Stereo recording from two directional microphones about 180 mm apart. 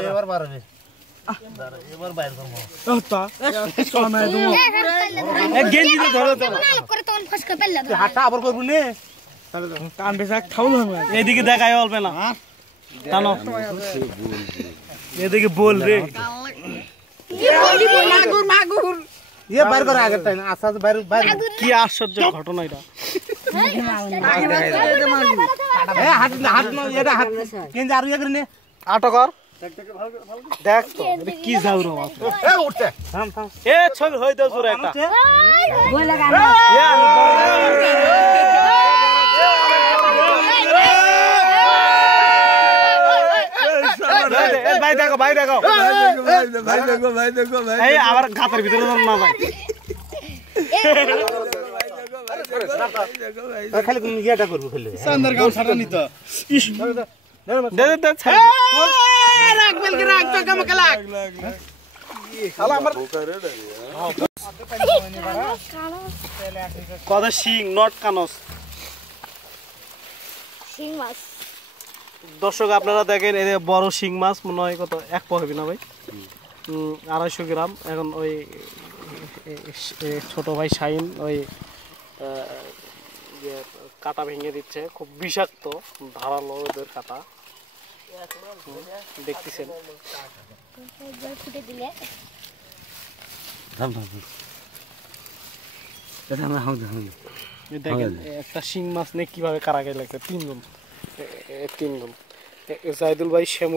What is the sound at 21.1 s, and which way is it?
Speech, 45° left (ahead or behind).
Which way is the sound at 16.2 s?
25° left (ahead or behind).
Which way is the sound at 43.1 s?
5° left (ahead or behind).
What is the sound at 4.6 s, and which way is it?
Speech, 55° left (ahead or behind).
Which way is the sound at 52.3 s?
20° right (ahead or behind).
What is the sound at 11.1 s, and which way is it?
A man's voice, centre (ahead or behind).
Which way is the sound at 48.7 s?
35° right (ahead or behind).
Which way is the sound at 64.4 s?
20° left (ahead or behind).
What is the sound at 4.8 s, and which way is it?
Speech, 40° left (ahead or behind).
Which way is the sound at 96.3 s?
35° right (ahead or behind).